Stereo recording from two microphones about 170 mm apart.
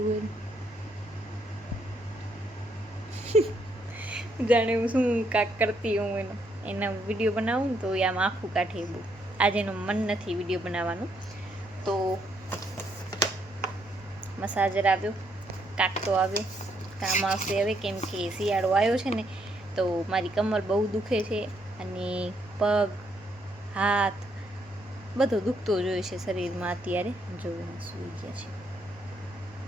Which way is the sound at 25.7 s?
Centre (ahead or behind).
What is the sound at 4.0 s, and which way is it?
A woman's voice, 10° right (ahead or behind).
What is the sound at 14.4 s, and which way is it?
A woman's voice, 10° right (ahead or behind).